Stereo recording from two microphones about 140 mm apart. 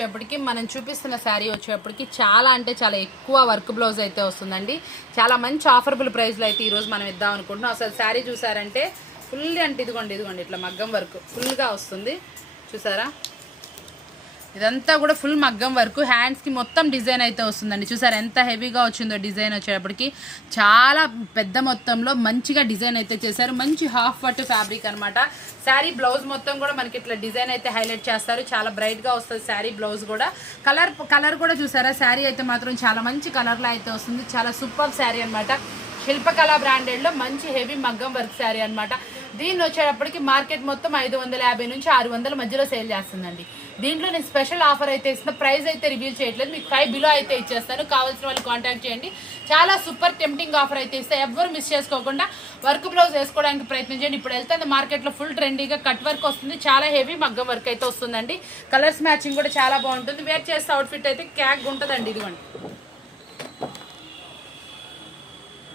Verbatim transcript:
వచ్చేప్పటికి మనం చూపిస్తున్న శారీ వచ్చేప్పటికి చాలా అంటే చాలా ఎక్కువ వర్క్ బ్లౌజ్ అయితే వస్తుందండి. చాలా మంచి ఆఫరబుల్ ప్రైస్లో అయితే ఈరోజు మనం ఇద్దాం అనుకుంటున్నాం. అసలు శారీ చూసారంటే ఫుల్ అంటే ఇదిగోండి ఇదిగోండి ఇట్లా మగ్గం వర్క్ ఫుల్గా వస్తుంది చూసారా. ఇదంతా కూడా ఫుల్ మగ్గం వర్క్, హ్యాండ్స్కి మొత్తం డిజైన్ అయితే వస్తుందండి. చూసారా ఎంత హెవీగా వచ్చిందో డిజైన్ వచ్చేటప్పటికి. చాలా పెద్ద మొత్తంలో మంచిగా డిజైన్ అయితే చేశారు. మంచి హాఫ్ పట్టు ఫ్యాబ్రిక్ అనమాట. శారీ బ్లౌజ్ మొత్తం కూడా మనకి ఇట్లా డిజైన్ అయితే హైలైట్ చేస్తారు. చాలా బ్రైట్గా వస్తుంది శారీ బ్లౌజ్ కూడా. కలర్ కలర్ కూడా చూసారా, శారీ అయితే మాత్రం చాలా మంచి కలర్లో అయితే వస్తుంది. చాలా సూపర్ శారీ అనమాట. శిల్పకళ బ్రాండెడ్లో మంచి హెవీ మగ్గం వర్క్ శారీ అనమాట. దీన్ని వచ్చేటప్పటికి మార్కెట్ మొత్తం ఐదు వందల యాభై నుంచి ఆరు వందల మధ్యలో సేల్ చేస్తుందండి. దీంట్లో నేను స్పెషల్ ఆఫర్ అయితే ఇస్తున్నా. ప్రైస్ అయితే రివీల్ చేయట్లేదు, మీకు ఫైవ్ బిలో అయితే ఇచ్చేస్తాను. కావాల్సిన వాళ్ళు కాంటాక్ట్ చేయండి. చాలా సూపర్ టెంప్టింగ్ ఆఫర్ అయితే ఇస్తాయి. ఎవరు మిస్ చేసుకోకుండా వర్క్ బ్లౌజ్ వేసుకోవడానికి ప్రయత్నం చేయండి. ఇప్పుడు వెళ్తే మార్కెట్లో ఫుల్ ట్రెండీగా కట్ వర్క్ వస్తుంది. చాలా హెవీ మగ్గం వర్క్ అయితే వస్తుందండి. కలర్స్ మ్యాచింగ్ కూడా చాలా బాగుంటుంది. వేర్ చేస్తే అవుట్ఫిట్ అయితే క్యాగ్ ఉంటుందండి. ఇదిగోండి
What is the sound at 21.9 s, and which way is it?
A woman's voice, 30° left (ahead or behind).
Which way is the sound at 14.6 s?
5° right (ahead or behind).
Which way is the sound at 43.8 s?
10° left (ahead or behind).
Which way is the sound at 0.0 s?
5° left (ahead or behind).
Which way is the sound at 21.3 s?
25° left (ahead or behind).